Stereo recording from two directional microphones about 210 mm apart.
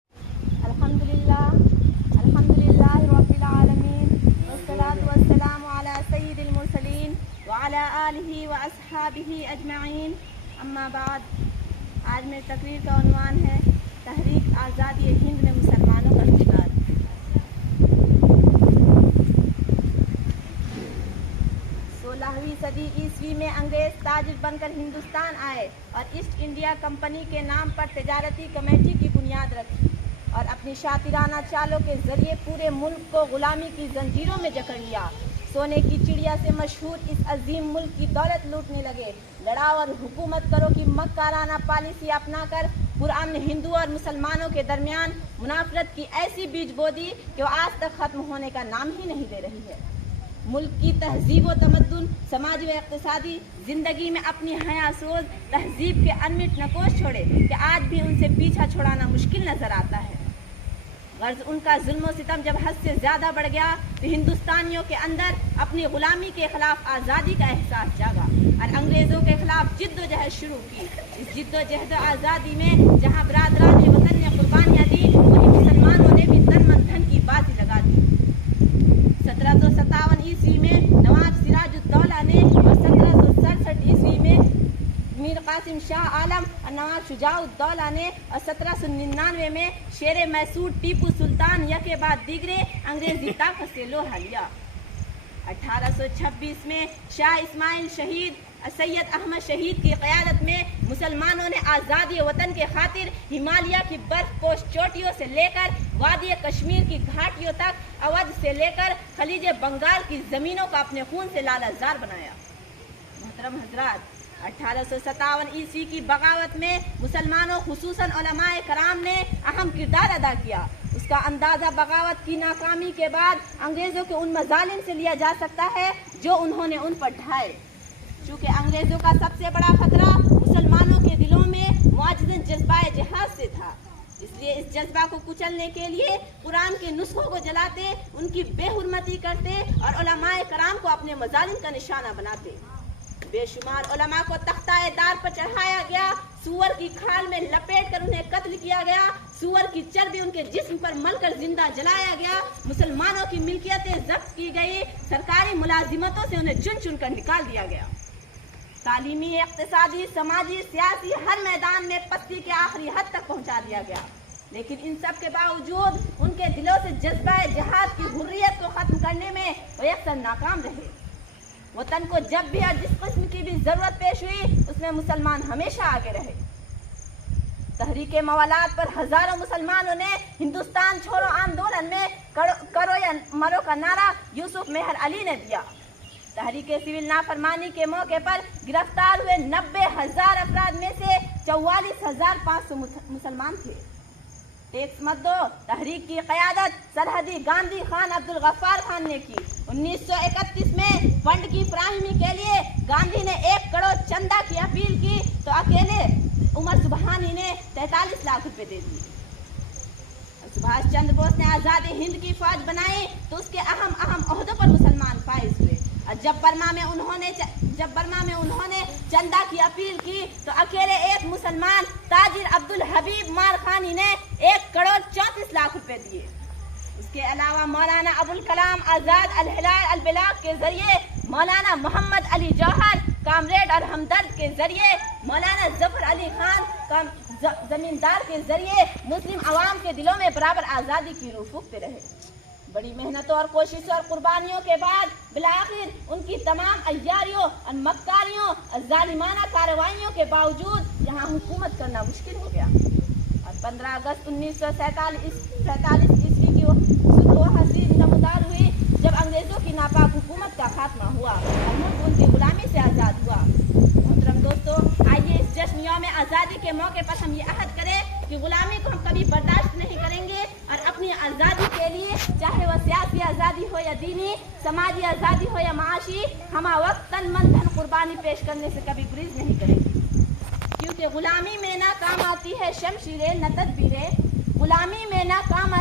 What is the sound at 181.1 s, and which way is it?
A man's voice, 15° left (ahead or behind).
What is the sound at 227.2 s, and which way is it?
A woman's voice, 55° left (ahead or behind).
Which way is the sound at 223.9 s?
55° left (ahead or behind).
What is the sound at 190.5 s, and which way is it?
A woman's voice, 10° right (ahead or behind).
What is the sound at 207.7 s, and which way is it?
A woman's voice, 30° left (ahead or behind).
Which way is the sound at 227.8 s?
35° left (ahead or behind).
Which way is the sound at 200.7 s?
25° left (ahead or behind).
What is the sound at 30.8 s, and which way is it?
Speech, 20° left (ahead or behind).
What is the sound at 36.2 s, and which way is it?
A woman's voice, 5° right (ahead or behind).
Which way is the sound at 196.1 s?
Centre (ahead or behind).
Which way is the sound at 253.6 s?
Centre (ahead or behind).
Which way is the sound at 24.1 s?
30° left (ahead or behind).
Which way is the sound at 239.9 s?
5° left (ahead or behind).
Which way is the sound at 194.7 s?
20° right (ahead or behind).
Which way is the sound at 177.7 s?
20° left (ahead or behind).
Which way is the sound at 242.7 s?
20° right (ahead or behind).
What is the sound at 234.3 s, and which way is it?
Speech, 45° left (ahead or behind).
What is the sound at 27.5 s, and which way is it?
Speech, 30° left (ahead or behind).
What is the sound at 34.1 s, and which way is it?
Speech, 10° left (ahead or behind).